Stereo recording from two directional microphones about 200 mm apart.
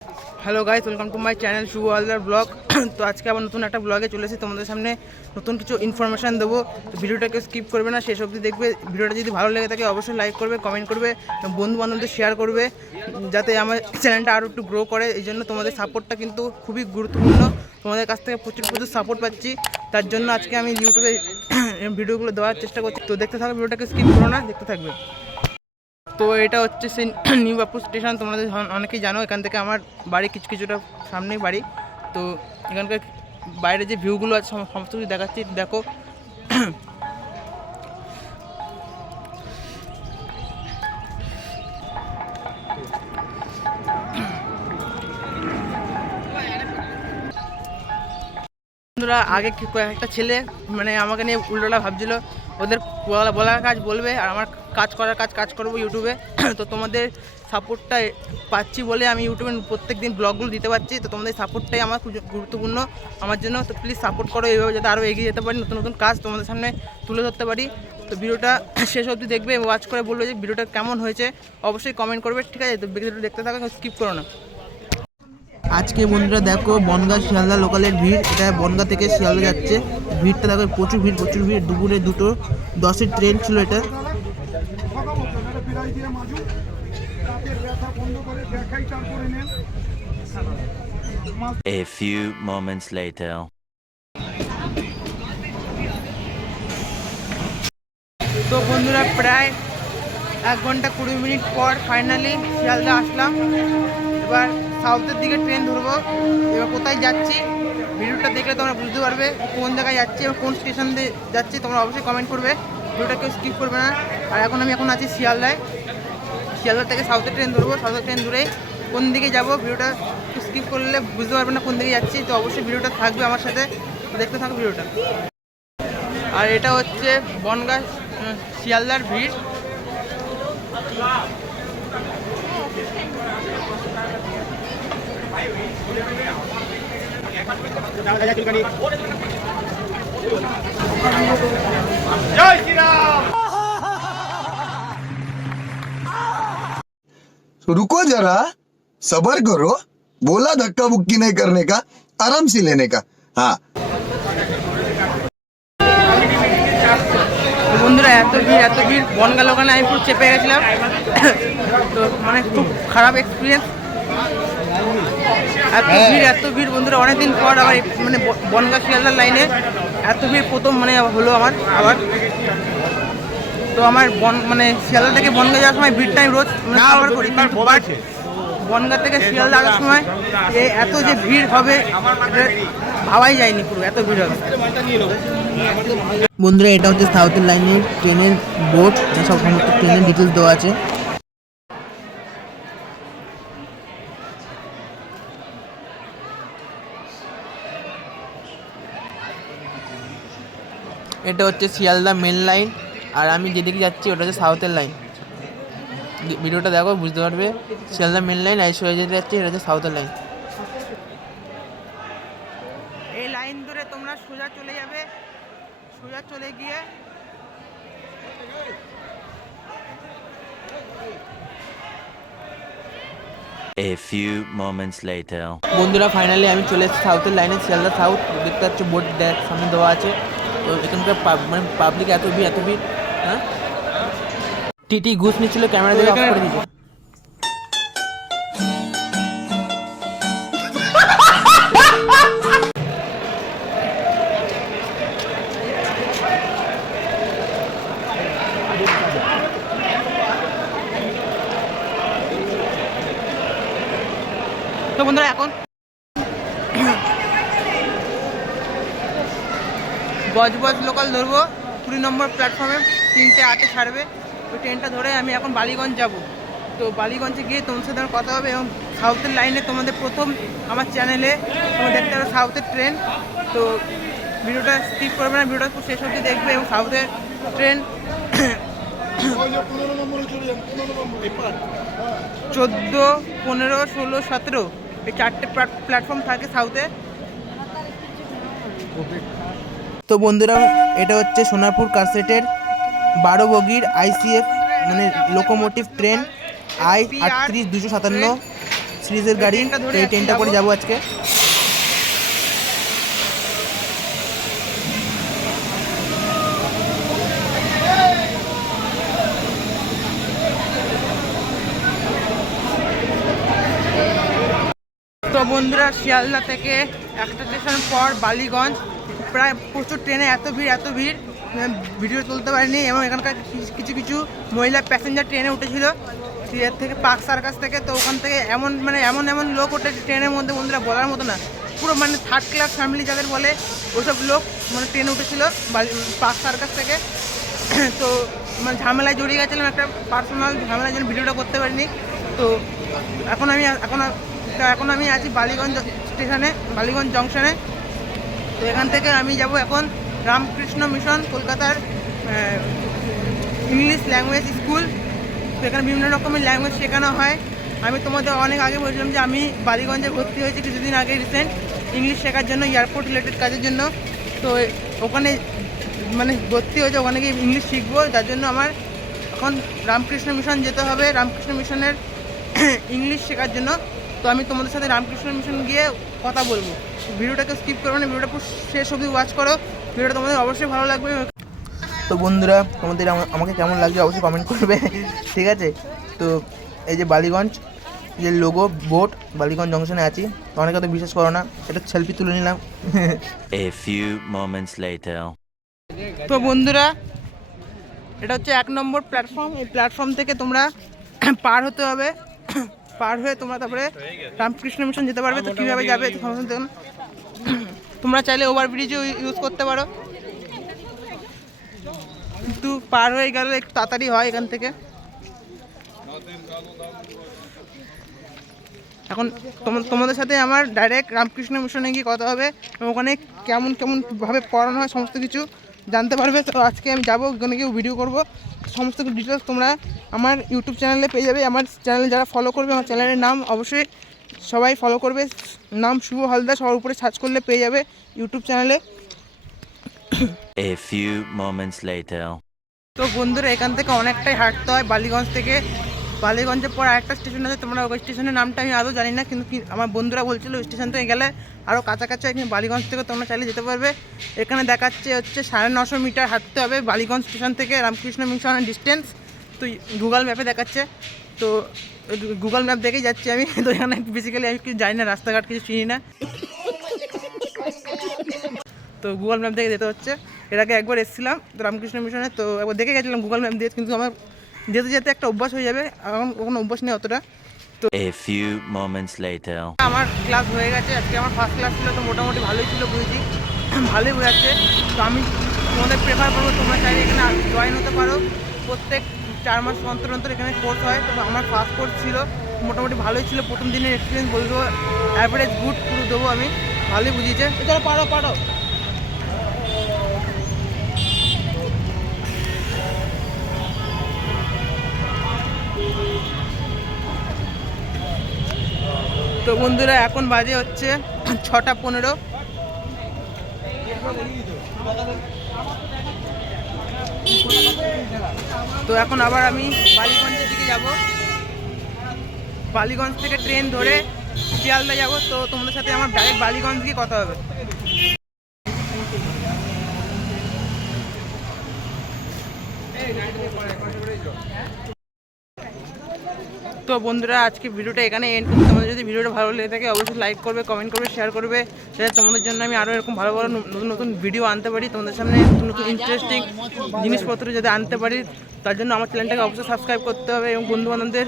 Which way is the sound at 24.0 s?
Centre (ahead or behind).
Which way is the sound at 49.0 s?
5° left (ahead or behind).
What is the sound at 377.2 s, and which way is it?
Speech, 15° left (ahead or behind).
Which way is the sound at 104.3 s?
15° left (ahead or behind).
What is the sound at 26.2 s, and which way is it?
Speech, 5° left (ahead or behind).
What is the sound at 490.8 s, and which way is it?
Speech, 15° left (ahead or behind).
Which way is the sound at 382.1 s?
15° right (ahead or behind).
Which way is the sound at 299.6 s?
15° left (ahead or behind).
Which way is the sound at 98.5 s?
10° left (ahead or behind).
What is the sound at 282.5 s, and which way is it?
Speech, 15° left (ahead or behind).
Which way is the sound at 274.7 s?
10° left (ahead or behind).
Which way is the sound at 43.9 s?
25° left (ahead or behind).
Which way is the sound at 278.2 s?
15° left (ahead or behind).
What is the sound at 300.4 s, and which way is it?
Speech, 20° right (ahead or behind).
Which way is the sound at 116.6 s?
15° left (ahead or behind).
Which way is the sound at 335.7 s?
10° left (ahead or behind).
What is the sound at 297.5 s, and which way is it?
Speech, 15° right (ahead or behind).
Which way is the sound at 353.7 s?
10° left (ahead or behind).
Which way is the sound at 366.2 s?
15° left (ahead or behind).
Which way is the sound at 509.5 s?
10° left (ahead or behind).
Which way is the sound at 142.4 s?
Centre (ahead or behind).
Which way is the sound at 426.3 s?
35° left (ahead or behind).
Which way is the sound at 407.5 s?
20° left (ahead or behind).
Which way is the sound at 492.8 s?
10° left (ahead or behind).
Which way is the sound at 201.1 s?
20° right (ahead or behind).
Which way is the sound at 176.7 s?
20° right (ahead or behind).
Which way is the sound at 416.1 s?
65° left (ahead or behind).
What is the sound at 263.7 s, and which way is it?
Speech, 10° left (ahead or behind).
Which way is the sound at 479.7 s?
5° left (ahead or behind).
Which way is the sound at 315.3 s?
10° left (ahead or behind).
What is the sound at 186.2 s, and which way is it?
Speech, 30° right (ahead or behind).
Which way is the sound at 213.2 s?
10° left (ahead or behind).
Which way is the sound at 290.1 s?
20° right (ahead or behind).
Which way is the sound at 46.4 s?
60° left (ahead or behind).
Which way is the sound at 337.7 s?
15° left (ahead or behind).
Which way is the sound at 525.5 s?
15° left (ahead or behind).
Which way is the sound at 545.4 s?
Centre (ahead or behind).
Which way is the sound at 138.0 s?
60° left (ahead or behind).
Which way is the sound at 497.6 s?
30° left (ahead or behind).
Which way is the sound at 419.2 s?
15° left (ahead or behind).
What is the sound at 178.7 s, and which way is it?
Speech, 10° left (ahead or behind).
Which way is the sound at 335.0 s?
15° left (ahead or behind).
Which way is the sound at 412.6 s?
10° left (ahead or behind).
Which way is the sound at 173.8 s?
15° left (ahead or behind).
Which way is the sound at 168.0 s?
15° left (ahead or behind).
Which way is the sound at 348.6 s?
15° left (ahead or behind).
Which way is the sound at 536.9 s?
10° left (ahead or behind).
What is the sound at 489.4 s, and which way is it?
Speech, 10° left (ahead or behind).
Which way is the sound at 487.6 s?
10° left (ahead or behind).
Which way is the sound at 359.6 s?
15° left (ahead or behind).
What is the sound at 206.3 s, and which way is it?
A man's voice, 25° right (ahead or behind).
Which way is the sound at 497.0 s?
15° left (ahead or behind).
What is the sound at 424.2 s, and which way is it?
Speech, 15° left (ahead or behind).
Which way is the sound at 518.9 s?
10° left (ahead or behind).